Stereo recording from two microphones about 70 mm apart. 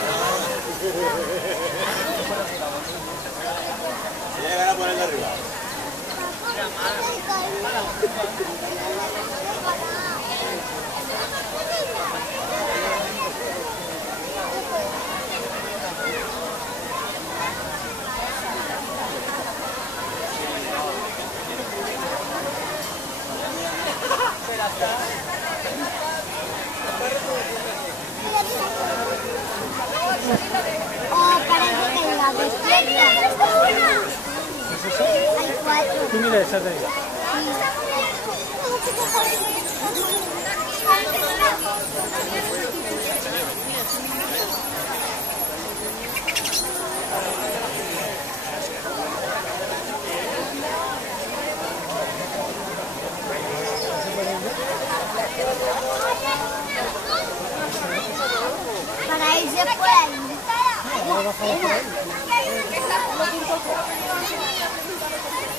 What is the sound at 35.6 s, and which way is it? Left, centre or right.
Speech, left.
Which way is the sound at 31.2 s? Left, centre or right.
Left.